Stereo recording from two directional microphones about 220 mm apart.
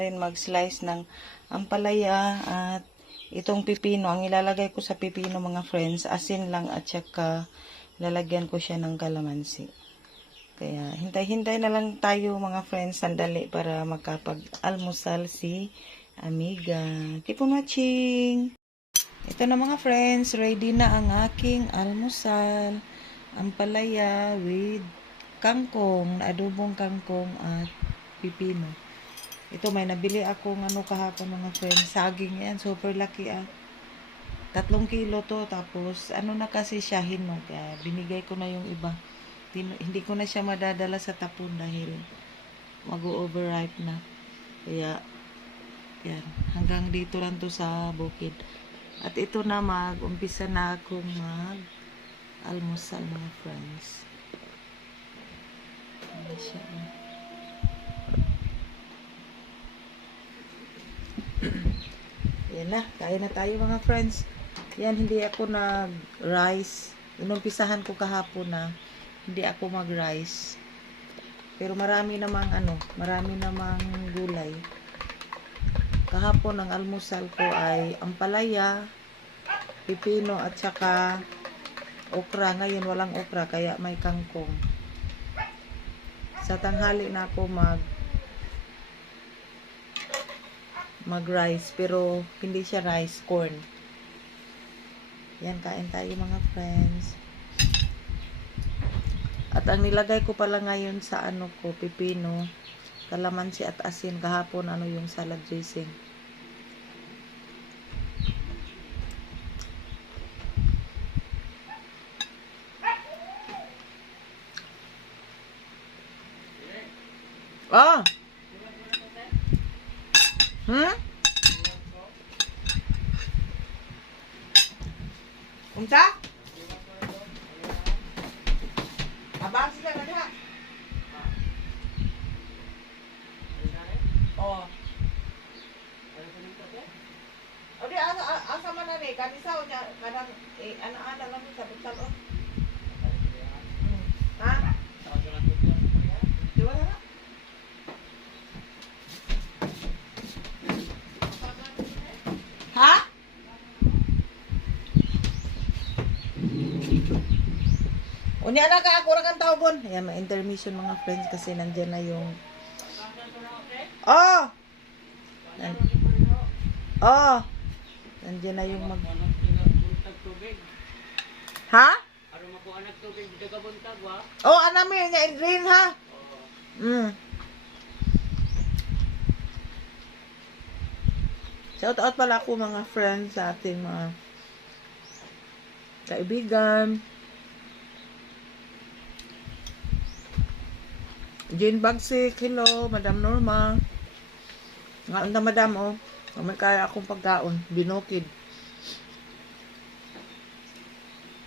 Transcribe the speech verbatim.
Mag-slice ng ampalaya at itong pipino. Ang ilalagay ko sa pipino mga friends, asin lang at saka lalagyan ko siya ng kalamansi. Kaya hintay-hintay na lang tayo mga friends, sandali para makapag-almusal si Amiga. Keep on watching! Ito na mga friends, ready na ang aking almusal. Ampalaya with kangkong, adobong kangkong at pipino. Ito, may nabili akong ano kahapon mga friends. Saging yan. Super laki ah. Tatlong kilo to. Tapos, ano na kasi siya hinog. Kaya, binigay ko na yung iba. Hindi ko na siya madadala sa tapon dahil mag-overripe na. Kaya, yan. Hanggang dito lang to sa bukid. At ito na, mag-umpisa na akong mag-almusal mga friends. Ano siya ah. Yan na, kain na tayo mga friends. Yan, hindi ako nag-rice. Inumpisahan ko kahapon na hindi ako mag-rice. Pero marami namang ano, marami namang gulay. Kahapon ang almusal ko ay ampalaya, pipino at saka okra. Ngayon walang okra kaya may kangkong. Sa tanghali na ako mag mag-rice, pero hindi siya rice, corn. Yan, kain tayo mga friends. At ang nilagay ko pala ngayon sa ano ko, pipino, kalamansi at asin. Kahapon ano yung salad dressing. Ah! Hmm? Unsa? Abang sila na diha. Oh. Odi asa asa man na ni kanisa o kadang eh ana-ana lang sa butal. Ha? Diwa na. Ha? Unya na ka ako ra kan tawgon. Ayan, may intermission mga friends kasi nandiyan na yung Oh. Nan Oh. Nandiyan na yung mag Ha? Aron mako anak tubig daga buntag wa? Oh, ana mi nya green ha. Mm. Shout out pala ako mga friends sa ating mga kaibigan. Jane Bagsik, hello, Madam Norma. Nga na madam oh. May kaya akong pagkaon, binukid.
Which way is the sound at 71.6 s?
15° left (ahead or behind).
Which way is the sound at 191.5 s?
10° left (ahead or behind).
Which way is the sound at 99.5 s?
15° left (ahead or behind).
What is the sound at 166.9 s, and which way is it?
Speech, 15° left (ahead or behind).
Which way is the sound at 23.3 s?
40° left (ahead or behind).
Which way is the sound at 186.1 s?
10° left (ahead or behind).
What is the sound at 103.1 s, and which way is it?
Speech, 15° left (ahead or behind).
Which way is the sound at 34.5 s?
35° left (ahead or behind).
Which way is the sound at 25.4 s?
45° left (ahead or behind).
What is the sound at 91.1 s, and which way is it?
Speech, 10° left (ahead or behind).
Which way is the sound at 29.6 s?
40° left (ahead or behind).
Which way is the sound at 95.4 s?
15° left (ahead or behind).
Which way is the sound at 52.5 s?
15° left (ahead or behind).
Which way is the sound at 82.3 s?
15° left (ahead or behind).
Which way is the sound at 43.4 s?
25° left (ahead or behind).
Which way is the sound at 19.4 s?
40° left (ahead or behind).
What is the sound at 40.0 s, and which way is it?
A woman's voice, 35° left (ahead or behind).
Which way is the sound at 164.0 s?
15° left (ahead or behind).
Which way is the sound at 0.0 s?
5° right (ahead or behind).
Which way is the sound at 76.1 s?
15° left (ahead or behind).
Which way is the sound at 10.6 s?
10° right (ahead or behind).